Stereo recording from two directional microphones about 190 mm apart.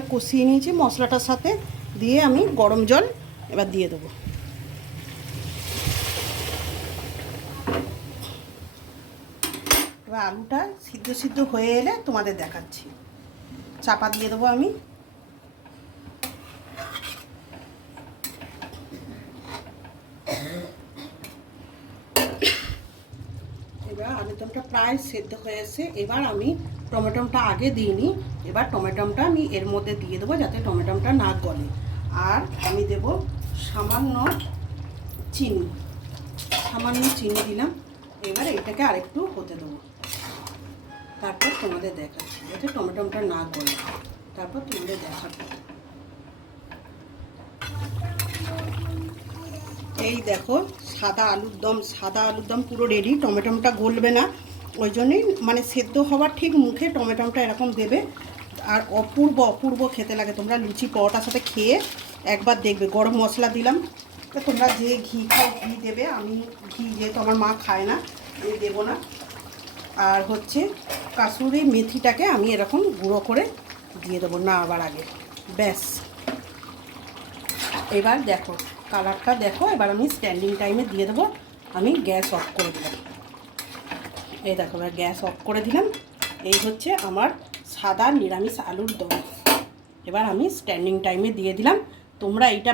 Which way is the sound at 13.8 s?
60° right (ahead or behind).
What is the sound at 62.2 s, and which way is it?
Speech, 50° right (ahead or behind).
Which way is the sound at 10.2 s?
55° right (ahead or behind).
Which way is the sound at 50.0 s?
55° right (ahead or behind).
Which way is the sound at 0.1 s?
45° right (ahead or behind).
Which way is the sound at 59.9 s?
50° right (ahead or behind).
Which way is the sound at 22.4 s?
5° left (ahead or behind).